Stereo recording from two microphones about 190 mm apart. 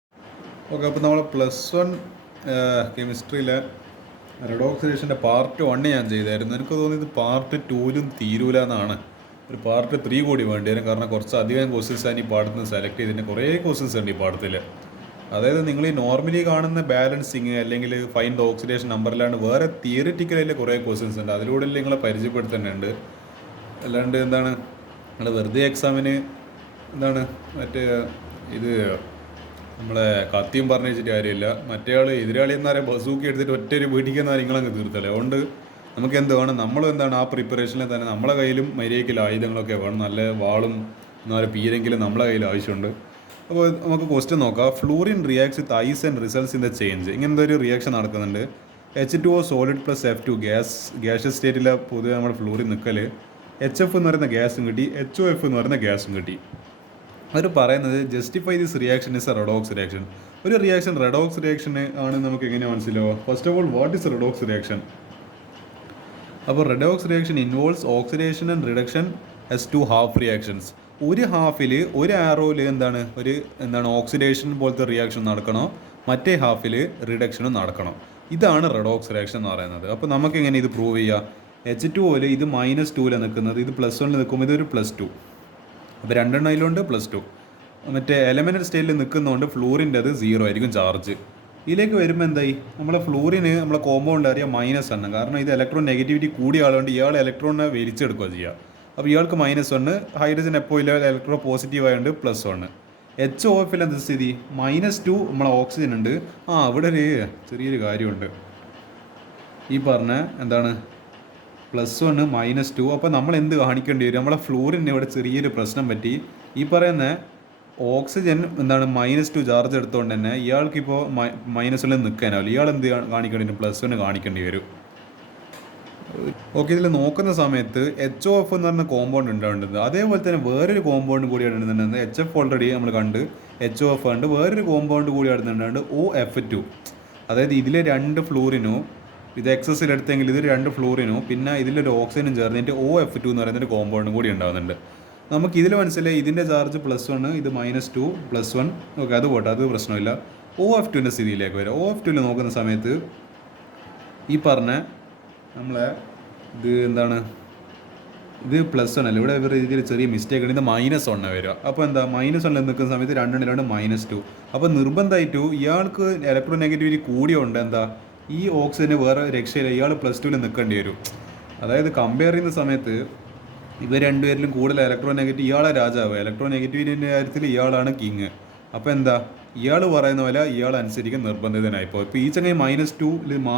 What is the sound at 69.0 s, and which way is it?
Speech, 60° right (ahead or behind).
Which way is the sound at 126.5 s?
60° right (ahead or behind).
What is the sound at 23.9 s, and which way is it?
A man's voice, 60° right (ahead or behind).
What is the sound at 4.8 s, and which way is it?
Speech, 55° right (ahead or behind).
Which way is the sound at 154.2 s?
55° right (ahead or behind).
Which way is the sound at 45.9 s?
60° right (ahead or behind).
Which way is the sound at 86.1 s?
60° right (ahead or behind).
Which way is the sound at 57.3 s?
60° right (ahead or behind).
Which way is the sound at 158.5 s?
55° right (ahead or behind).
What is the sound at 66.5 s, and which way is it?
Speech, 60° right (ahead or behind).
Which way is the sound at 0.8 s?
60° right (ahead or behind).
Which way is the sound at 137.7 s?
60° right (ahead or behind).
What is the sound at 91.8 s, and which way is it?
A man's voice, 55° right (ahead or behind).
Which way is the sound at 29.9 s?
60° right (ahead or behind).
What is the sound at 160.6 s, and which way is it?
A man's voice, 60° right (ahead or behind).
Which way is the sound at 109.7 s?
55° right (ahead or behind).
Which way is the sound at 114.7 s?
55° right (ahead or behind).